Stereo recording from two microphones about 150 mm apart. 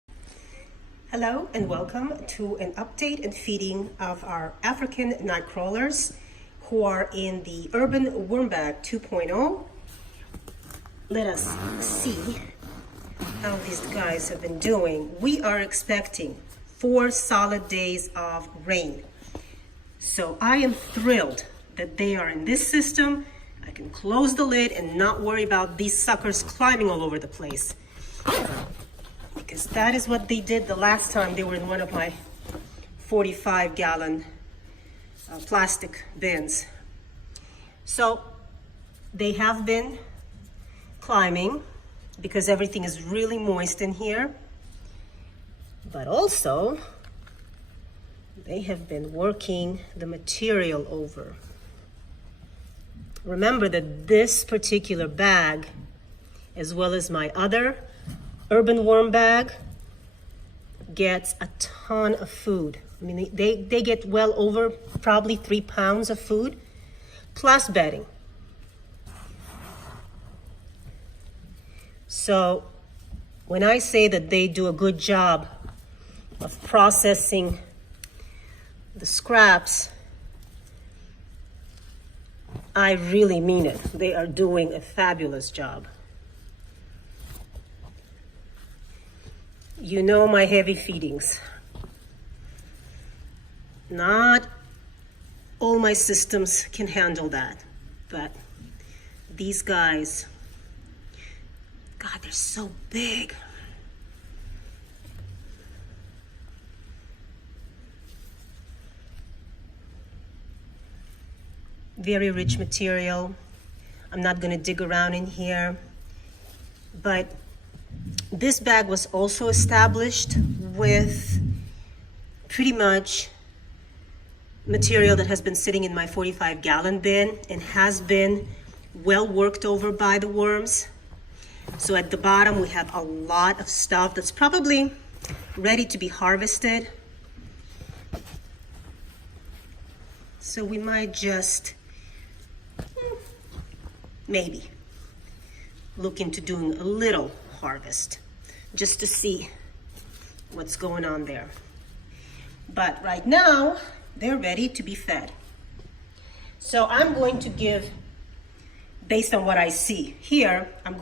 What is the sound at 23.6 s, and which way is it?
Speech, 5° left (ahead or behind).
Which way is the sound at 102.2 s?
Centre (ahead or behind).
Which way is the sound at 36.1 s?
Centre (ahead or behind).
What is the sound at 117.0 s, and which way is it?
Speech, centre (ahead or behind).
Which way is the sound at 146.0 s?
Centre (ahead or behind).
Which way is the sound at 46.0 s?
5° right (ahead or behind).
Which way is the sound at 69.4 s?
10° left (ahead or behind).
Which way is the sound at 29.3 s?
Centre (ahead or behind).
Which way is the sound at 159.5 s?
Centre (ahead or behind).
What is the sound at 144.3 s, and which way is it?
Speech, centre (ahead or behind).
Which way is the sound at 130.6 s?
Centre (ahead or behind).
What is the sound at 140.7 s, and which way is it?
Speech, 5° right (ahead or behind).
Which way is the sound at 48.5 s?
5° right (ahead or behind).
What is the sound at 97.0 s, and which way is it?
A woman's voice, 45° left (ahead or behind).